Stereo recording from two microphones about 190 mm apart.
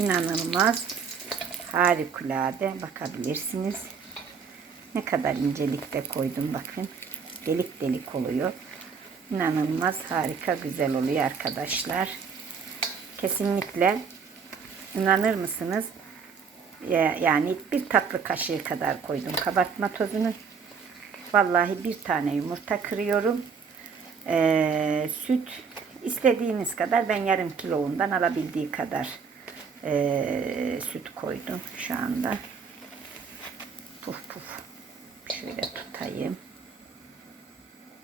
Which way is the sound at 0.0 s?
5° right (ahead or behind).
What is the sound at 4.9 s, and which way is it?
Speech, 15° right (ahead or behind).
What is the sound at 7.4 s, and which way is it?
Speech, 15° right (ahead or behind).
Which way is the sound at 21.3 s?
10° right (ahead or behind).